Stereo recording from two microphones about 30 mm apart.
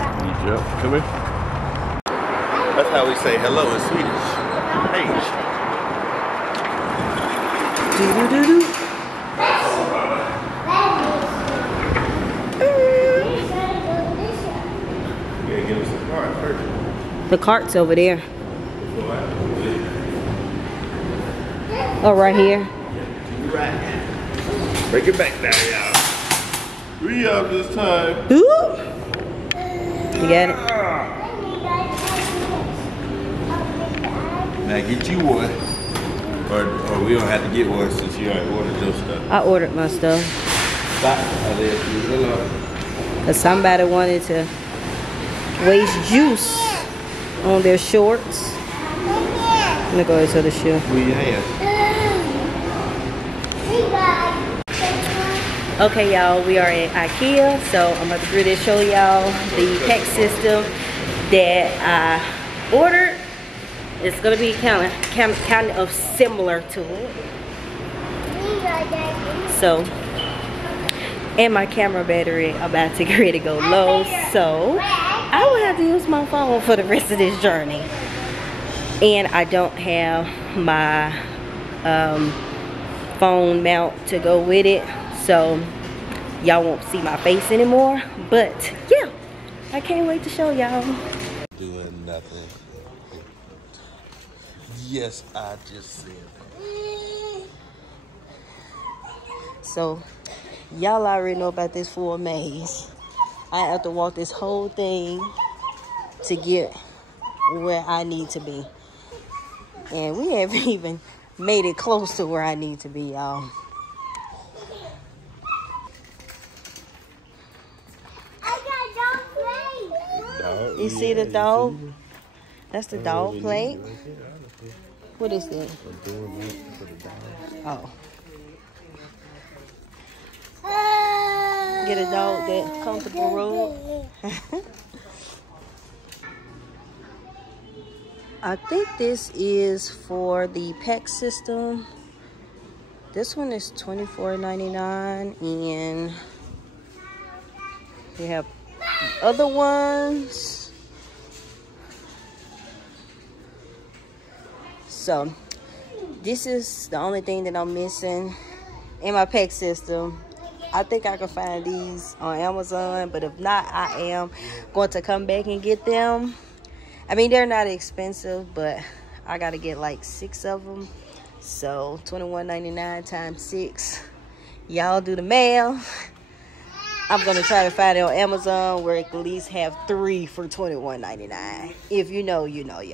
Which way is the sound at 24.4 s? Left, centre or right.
Centre.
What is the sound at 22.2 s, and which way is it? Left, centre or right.
Speech, centre.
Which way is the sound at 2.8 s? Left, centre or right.
Right.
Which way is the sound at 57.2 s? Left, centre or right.
Centre.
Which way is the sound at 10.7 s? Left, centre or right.
Centre.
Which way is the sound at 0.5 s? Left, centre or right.
Right.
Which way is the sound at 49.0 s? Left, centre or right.
Centre.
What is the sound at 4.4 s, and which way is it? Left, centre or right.
Basketball bounce, centre.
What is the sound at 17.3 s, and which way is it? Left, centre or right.
Speech, centre.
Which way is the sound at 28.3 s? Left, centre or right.
Centre.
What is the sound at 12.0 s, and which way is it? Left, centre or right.
Vehicle, centre.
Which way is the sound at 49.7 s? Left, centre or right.
Centre.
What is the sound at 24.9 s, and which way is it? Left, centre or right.
A man's voice, centre.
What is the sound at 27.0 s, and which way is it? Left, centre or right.
A man's voice, right.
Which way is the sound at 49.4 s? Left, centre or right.
Right.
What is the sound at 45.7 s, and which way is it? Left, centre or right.
Speech, centre.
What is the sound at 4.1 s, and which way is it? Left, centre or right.
Speech, centre.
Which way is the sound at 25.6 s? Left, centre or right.
Centre.